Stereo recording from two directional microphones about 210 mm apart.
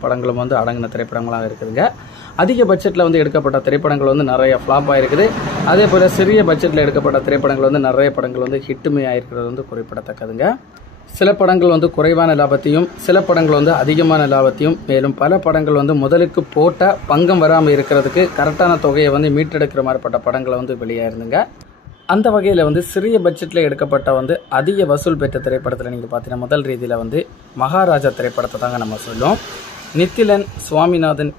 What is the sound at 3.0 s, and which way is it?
A man's voice, 20° left (ahead or behind).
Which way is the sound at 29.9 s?
5° left (ahead or behind).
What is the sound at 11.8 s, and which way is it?
A man's voice, 20° left (ahead or behind).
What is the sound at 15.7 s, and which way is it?
Speech, 20° left (ahead or behind).